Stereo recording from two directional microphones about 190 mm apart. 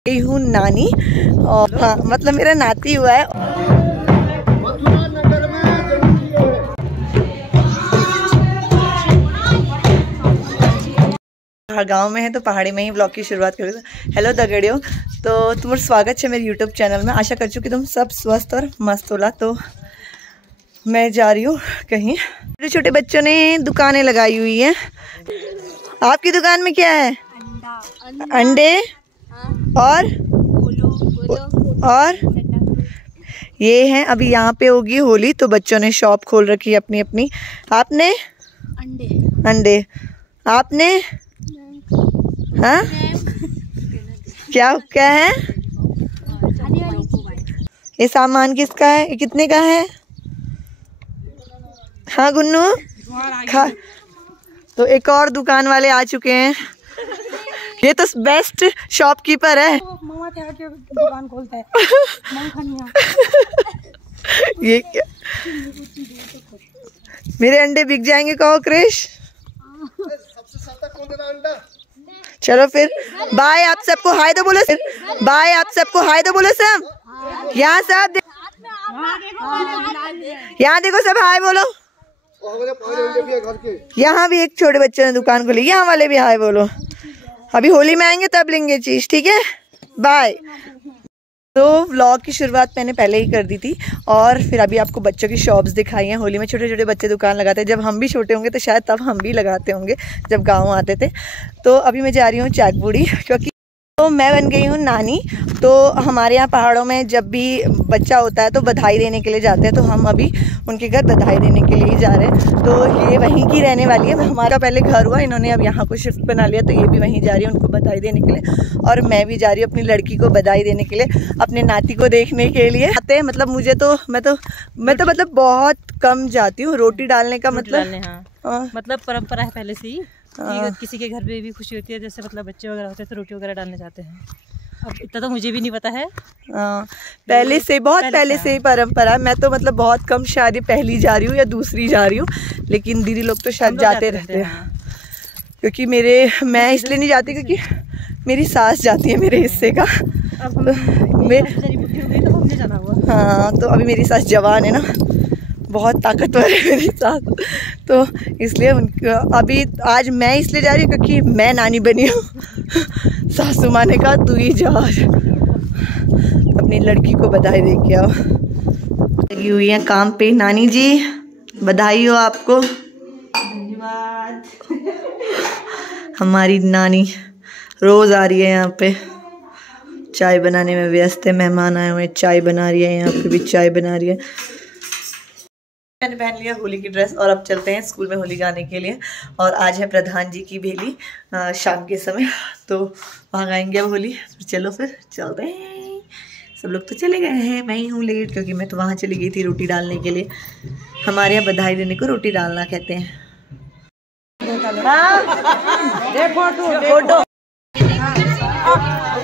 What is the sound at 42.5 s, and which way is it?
Speech, centre (ahead or behind).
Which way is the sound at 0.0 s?
Centre (ahead or behind).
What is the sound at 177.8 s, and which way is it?
Speech, centre (ahead or behind).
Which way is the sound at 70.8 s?
65° left (ahead or behind).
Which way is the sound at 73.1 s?
25° right (ahead or behind).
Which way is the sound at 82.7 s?
5° left (ahead or behind).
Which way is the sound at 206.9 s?
10° right (ahead or behind).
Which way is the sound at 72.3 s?
5° left (ahead or behind).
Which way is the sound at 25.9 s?
Centre (ahead or behind).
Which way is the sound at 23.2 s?
5° left (ahead or behind).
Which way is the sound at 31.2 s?
Centre (ahead or behind).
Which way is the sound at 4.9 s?
90° left.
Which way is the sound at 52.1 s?
5° left (ahead or behind).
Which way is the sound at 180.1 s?
Centre (ahead or behind).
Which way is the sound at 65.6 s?
70° left (ahead or behind).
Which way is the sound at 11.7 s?
Centre (ahead or behind).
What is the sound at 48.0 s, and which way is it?
Speech, 5° left (ahead or behind).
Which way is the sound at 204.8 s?
5° right (ahead or behind).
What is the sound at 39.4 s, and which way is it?
Speech, 10° left (ahead or behind).